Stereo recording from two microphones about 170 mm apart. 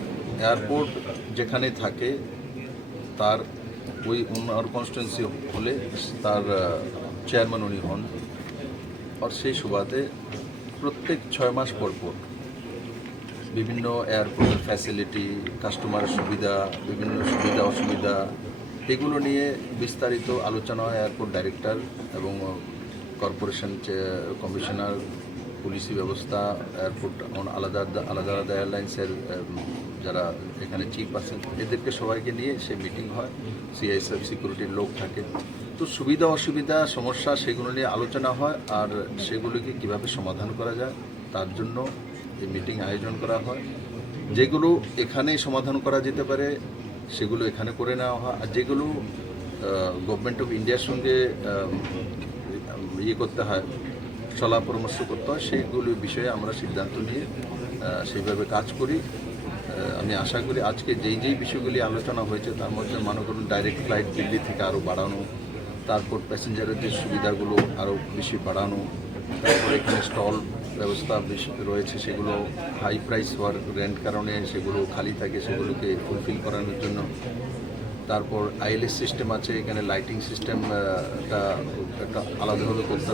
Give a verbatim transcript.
Airport যেখানে থাকে তার ওই ওনার কনস্টিটুয়েন্সি হলে তার চেয়ারম্যান উনি হন। আর সেই সুবাদে প্রত্যেক ছয় মাস পর পর বিভিন্ন এয়ারপোর্টের ফ্যাসিলিটি, কাস্টমারের সুবিধা, বিভিন্ন সুবিধা অসুবিধা এগুলো নিয়ে বিস্তারিত আলোচনা হয় এয়ারপোর্ট ডাইরেক্টর এবং কর্পোরেশন কমিশনার, পুলিশি ব্যবস্থা, এয়ারপোর্ট আলাদা আলাদা আলাদা এয়ারলাইন্সের যারা এখানে চিফ আছেন এদেরকে সবাইকে নিয়ে সে মিটিং হয়। সিআইএসএফ সিকিউরিটির লোক থাকে, তো সুবিধা অসুবিধা সমস্যা সেগুলো নিয়ে আলোচনা হয় আর সেগুলিকে কীভাবে সমাধান করা যায় তার জন্য এই মিটিং আয়োজন করা হয়। যেগুলো এখানেই সমাধান করা যেতে পারে সেগুলো এখানে করে নেওয়া হয়, আর যেগুলো গভর্নমেন্ট অফ ইন্ডিয়ার সঙ্গে ইয়ে করতে হয়, সলা পরামর্শ করতে হয়, সেইগুলির বিষয়ে আমরা সিদ্ধান্ত নিয়ে সেইভাবে কাজ করি। আমি আশা করি আজকে যেই যেই বিষয়গুলি আলোচনা হয়েছে তার মধ্যে মনে করুন ডাইরেক্ট ফ্লাইট দিল্লি থেকে আরও বাড়ানো, তারপর প্যাসেঞ্জারের যে সুবিধাগুলো আরও বেশি বাড়ানো, তারপর এখানে স্টল ব্যবস্থা বেশি রয়েছে সেগুলো হাই প্রাইস হওয়ার রেন্ট কারণে সেগুলো খালি থাকে, সেগুলোকে ফুলফিল করানোর জন্য। তারপর আইএলএস সিস্টেম আছে এখানে, লাইটিং সিস্টেমটা একটা আলাদাভাবে করতে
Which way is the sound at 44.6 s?
30° left (ahead or behind).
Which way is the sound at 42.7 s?
35° left (ahead or behind).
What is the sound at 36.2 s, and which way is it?
Speech, 10° left (ahead or behind).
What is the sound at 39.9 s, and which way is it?
Speech, 30° left (ahead or behind).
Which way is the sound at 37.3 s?
30° left (ahead or behind).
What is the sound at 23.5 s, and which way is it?
Speech, 35° left (ahead or behind).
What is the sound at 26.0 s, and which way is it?
Speech, 10° left (ahead or behind).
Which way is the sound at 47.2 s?
30° left (ahead or behind).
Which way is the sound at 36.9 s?
10° left (ahead or behind).